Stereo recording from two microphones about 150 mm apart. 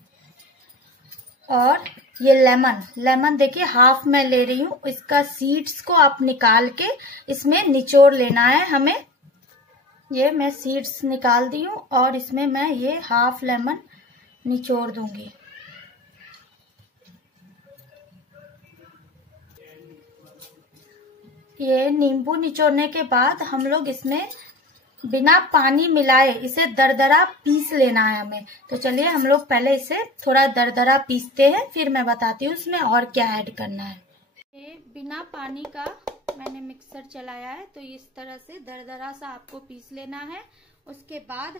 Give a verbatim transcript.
और ये lemon, lemon देखिए हाफ मैं ले रही हूँ। इसका सीड्स को आप निकाल के इसमें निचोड़ लेना है हमें। ये मैं सीड्स निकाल दी हूँ और इसमें मैं ये हाफ लेमन निचोड़ दूंगी। ये नींबू निचोड़ने के बाद हम लोग इसमें बिना पानी मिलाए इसे दरदरा पीस लेना है हमें। तो चलिए हम लोग पहले इसे थोड़ा दरदरा पीसते हैं, फिर मैं बताती हूँ इसमें और क्या ऐड करना है। ये बिना पानी का मैंने मिक्सर चलाया है, तो इस तरह से दरदरा सा आपको पीस लेना है। उसके बाद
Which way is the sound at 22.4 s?
85° right.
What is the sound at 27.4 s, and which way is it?
A woman's voice, 90° right.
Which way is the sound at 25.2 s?
75° right (ahead or behind).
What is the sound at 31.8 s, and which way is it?
A woman's voice, 85° right.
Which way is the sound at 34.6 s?
5° right (ahead or behind).